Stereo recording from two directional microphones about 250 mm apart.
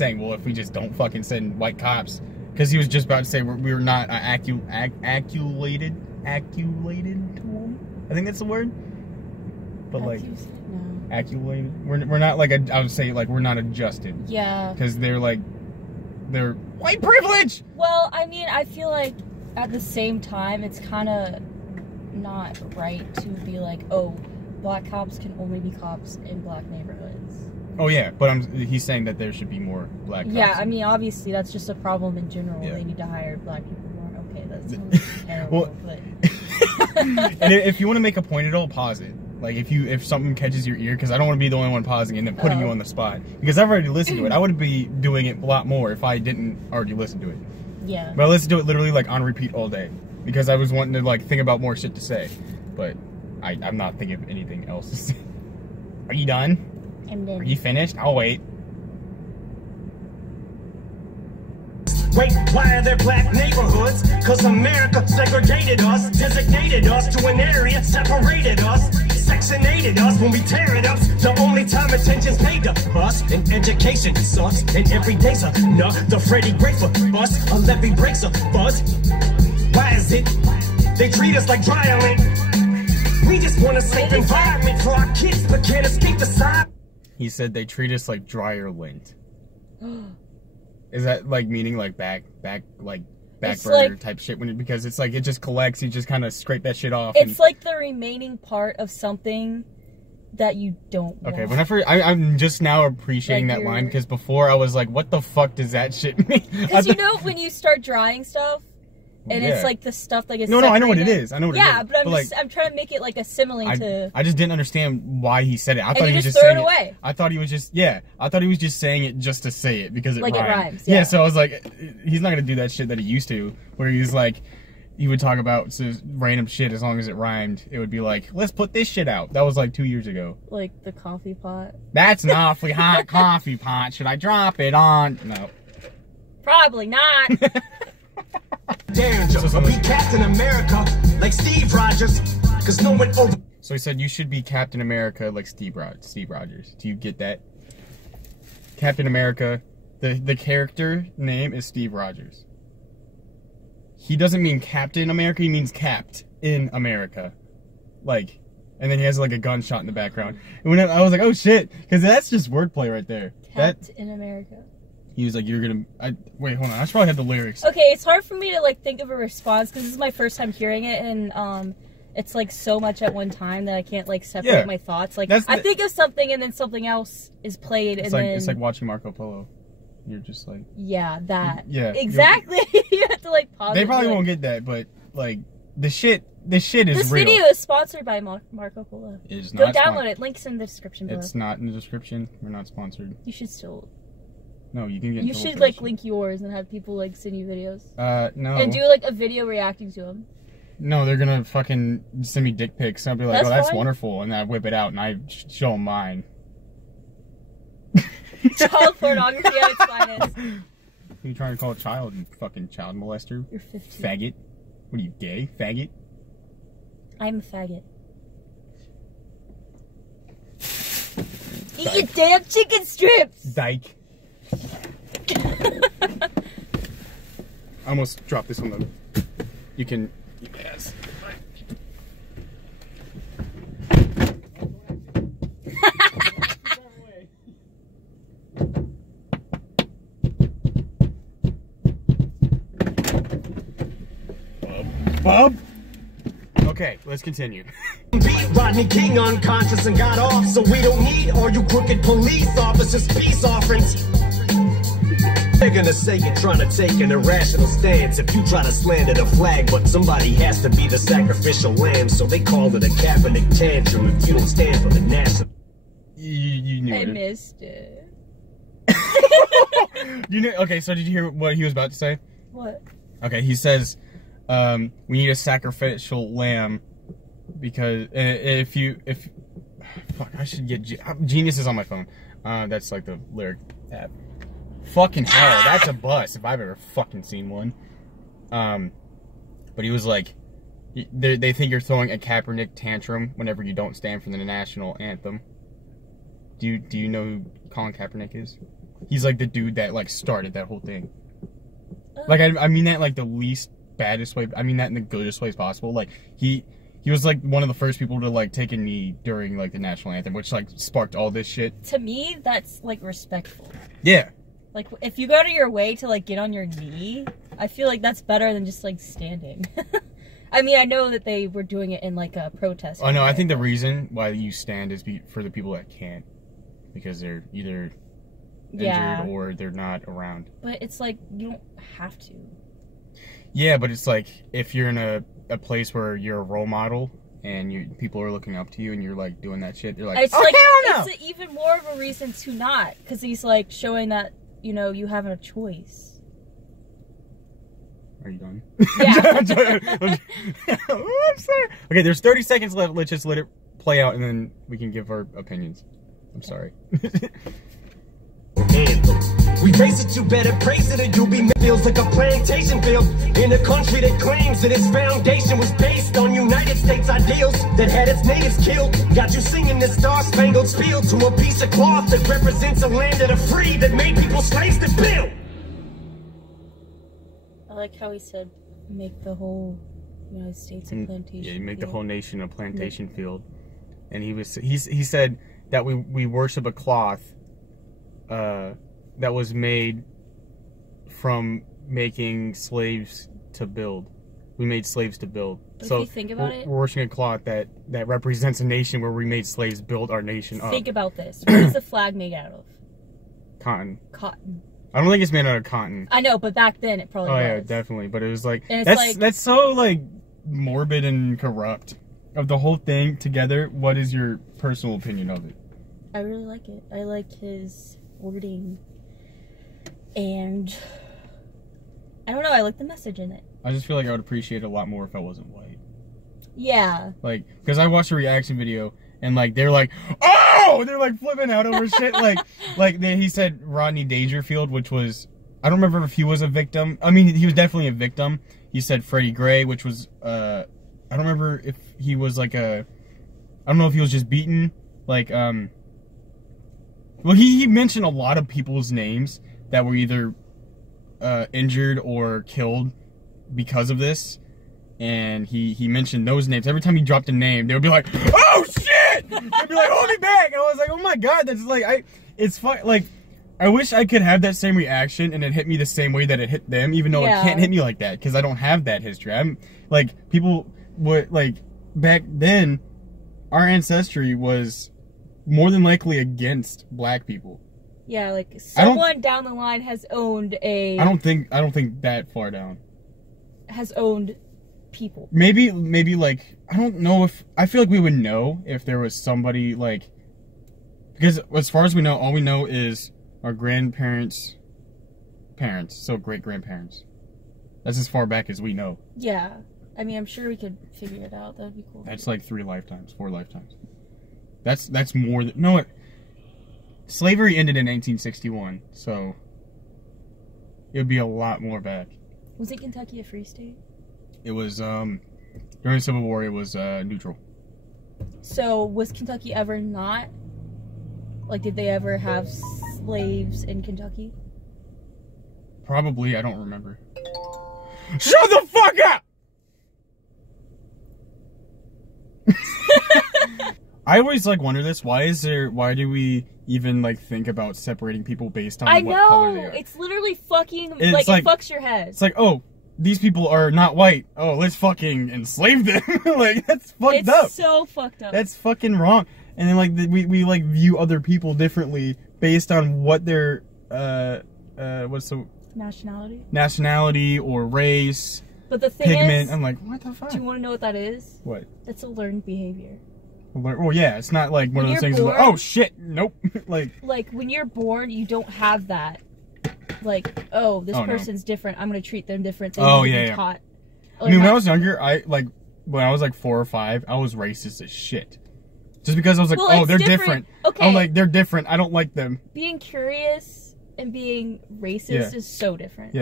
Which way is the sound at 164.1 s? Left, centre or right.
Centre.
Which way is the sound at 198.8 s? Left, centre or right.
Centre.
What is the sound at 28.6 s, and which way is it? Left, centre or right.
Speech, centre.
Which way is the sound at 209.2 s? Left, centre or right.
Centre.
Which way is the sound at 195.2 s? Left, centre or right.
Centre.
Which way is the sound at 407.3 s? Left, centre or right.
Centre.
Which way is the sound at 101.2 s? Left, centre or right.
Centre.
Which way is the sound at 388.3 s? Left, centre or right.
Centre.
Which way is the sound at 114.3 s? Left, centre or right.
Centre.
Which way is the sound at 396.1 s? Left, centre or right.
Centre.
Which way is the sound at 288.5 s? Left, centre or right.
Centre.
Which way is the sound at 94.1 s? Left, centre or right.
Centre.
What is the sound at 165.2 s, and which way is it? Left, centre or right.
Speech, centre.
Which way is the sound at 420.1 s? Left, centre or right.
Centre.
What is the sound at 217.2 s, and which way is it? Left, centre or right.
A woman's voice, centre.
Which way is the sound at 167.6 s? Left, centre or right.
Centre.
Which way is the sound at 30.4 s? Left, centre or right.
Centre.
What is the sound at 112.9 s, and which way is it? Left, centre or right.
A woman's voice, centre.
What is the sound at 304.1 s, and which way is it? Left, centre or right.
Speech, centre.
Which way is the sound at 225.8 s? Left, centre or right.
Centre.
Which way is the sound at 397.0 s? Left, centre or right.
Centre.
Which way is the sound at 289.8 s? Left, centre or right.
Centre.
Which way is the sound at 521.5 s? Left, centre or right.
Centre.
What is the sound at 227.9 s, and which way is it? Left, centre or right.
Speech, centre.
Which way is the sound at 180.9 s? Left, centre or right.
Centre.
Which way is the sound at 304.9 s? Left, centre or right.
Centre.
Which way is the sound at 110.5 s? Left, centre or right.
Centre.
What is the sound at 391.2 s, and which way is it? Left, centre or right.
A man's voice, centre.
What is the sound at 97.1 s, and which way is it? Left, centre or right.
A woman's voice, centre.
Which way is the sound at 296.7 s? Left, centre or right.
Centre.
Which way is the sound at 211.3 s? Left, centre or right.
Centre.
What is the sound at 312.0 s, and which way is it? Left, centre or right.
A woman's voice, right.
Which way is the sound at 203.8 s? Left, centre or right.
Centre.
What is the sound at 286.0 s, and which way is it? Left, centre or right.
Speech, centre.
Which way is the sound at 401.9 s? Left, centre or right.
Centre.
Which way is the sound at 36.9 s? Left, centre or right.
Centre.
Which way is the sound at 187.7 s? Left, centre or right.
Centre.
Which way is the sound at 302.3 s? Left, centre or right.
Centre.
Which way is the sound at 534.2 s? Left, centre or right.
Centre.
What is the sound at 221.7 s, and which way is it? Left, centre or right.
Speech, centre.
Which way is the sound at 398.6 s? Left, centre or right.
Centre.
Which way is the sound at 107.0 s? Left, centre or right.
Centre.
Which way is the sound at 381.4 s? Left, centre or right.
Centre.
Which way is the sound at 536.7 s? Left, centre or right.
Centre.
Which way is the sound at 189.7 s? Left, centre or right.
Centre.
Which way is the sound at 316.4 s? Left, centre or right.
Right.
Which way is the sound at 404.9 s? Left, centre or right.
Centre.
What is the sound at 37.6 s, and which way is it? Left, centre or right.
Speech, centre.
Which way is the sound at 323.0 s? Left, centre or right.
Centre.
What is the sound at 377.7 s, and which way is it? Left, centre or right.
A woman's voice, centre.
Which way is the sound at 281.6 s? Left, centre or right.
Centre.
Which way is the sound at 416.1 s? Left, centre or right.
Centre.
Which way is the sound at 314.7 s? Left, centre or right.
Right.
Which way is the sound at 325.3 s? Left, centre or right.
Centre.